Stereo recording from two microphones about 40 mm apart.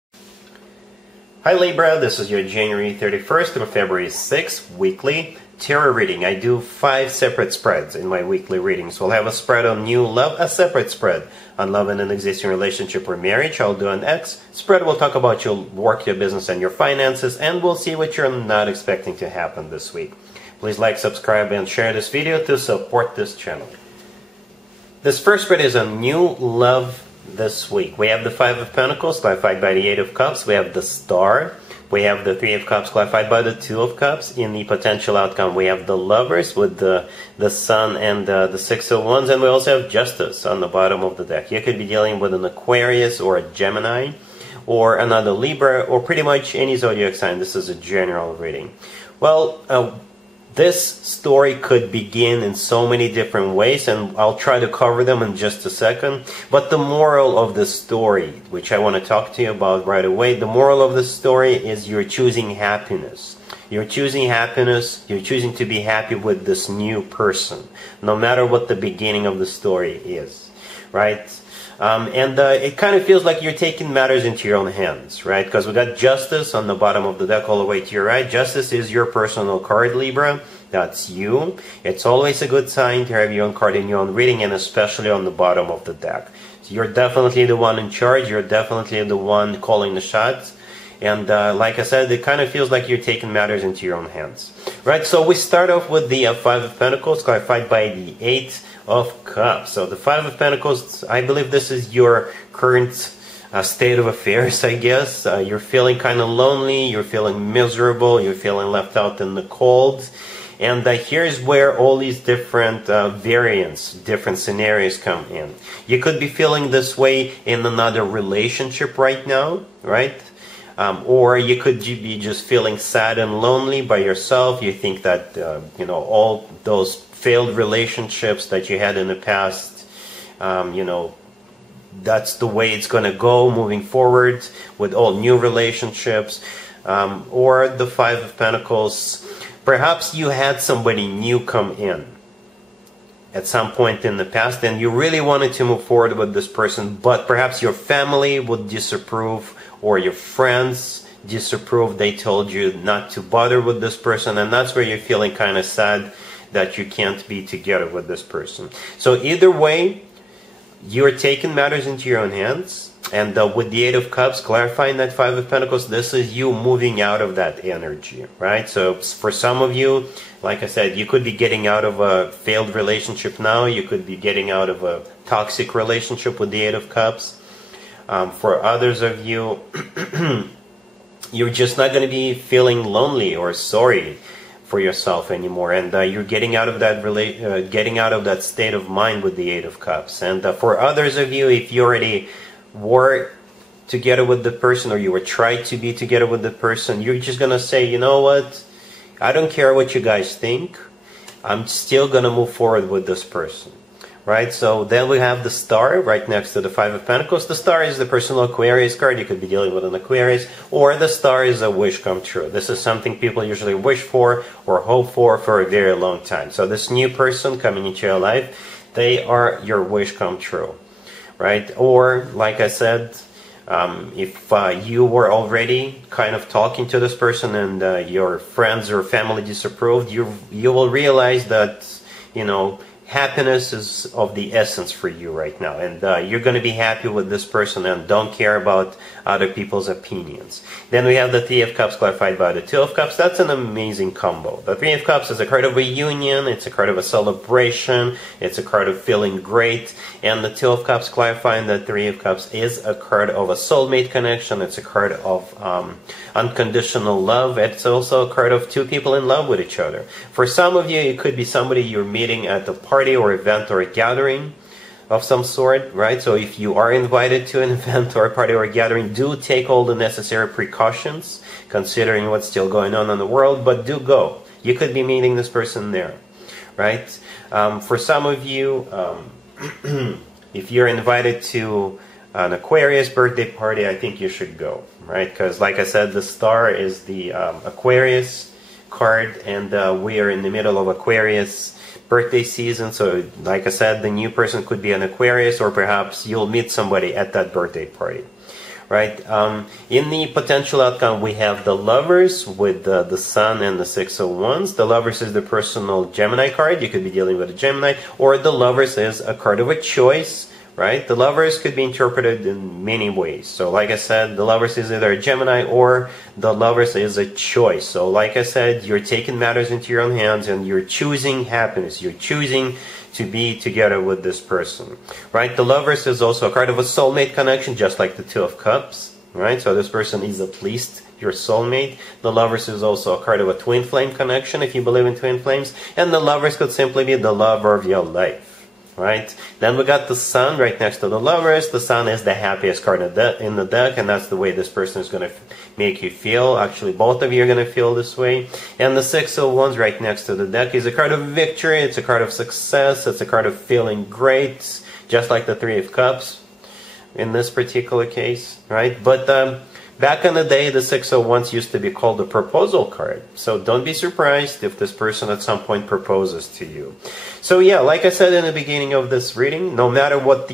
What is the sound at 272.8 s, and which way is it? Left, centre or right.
Speech, right.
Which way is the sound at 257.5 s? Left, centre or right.
Right.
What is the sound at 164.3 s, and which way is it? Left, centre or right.
Speech, centre.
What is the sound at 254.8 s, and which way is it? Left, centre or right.
Speech, centre.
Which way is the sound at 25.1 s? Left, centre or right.
Right.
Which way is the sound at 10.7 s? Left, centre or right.
Centre.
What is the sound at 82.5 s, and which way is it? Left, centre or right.
Speech, right.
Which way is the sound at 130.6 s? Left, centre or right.
Centre.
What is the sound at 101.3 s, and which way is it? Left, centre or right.
Speech, right.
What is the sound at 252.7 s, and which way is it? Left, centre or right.
Speech, centre.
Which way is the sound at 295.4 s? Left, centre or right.
Centre.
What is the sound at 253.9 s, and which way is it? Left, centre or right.
Speech, right.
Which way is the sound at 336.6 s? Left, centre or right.
Right.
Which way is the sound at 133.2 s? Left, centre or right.
Right.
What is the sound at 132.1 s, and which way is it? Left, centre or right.
Speech, centre.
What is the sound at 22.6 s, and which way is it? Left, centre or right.
A man's voice, centre.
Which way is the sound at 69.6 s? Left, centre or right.
Centre.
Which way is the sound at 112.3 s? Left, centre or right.
Right.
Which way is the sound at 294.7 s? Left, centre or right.
Right.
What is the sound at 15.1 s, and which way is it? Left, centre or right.
Speech, right.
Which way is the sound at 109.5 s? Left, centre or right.
Right.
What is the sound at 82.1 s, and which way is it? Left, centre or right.
Speech, right.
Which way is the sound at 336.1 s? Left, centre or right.
Right.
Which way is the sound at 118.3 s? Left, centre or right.
Right.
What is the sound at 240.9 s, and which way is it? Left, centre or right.
Speech, right.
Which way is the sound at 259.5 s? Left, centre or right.
Centre.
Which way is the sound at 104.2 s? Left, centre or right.
Right.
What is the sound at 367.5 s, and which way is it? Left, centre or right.
Speech, right.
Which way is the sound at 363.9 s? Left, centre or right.
Centre.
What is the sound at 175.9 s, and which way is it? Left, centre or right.
Speech, right.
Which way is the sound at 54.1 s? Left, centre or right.
Right.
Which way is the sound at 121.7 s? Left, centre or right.
Right.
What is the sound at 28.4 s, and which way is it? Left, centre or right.
Speech, right.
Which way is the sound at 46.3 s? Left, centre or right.
Right.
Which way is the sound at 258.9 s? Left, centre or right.
Right.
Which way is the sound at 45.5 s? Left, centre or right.
Centre.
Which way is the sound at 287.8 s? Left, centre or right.
Right.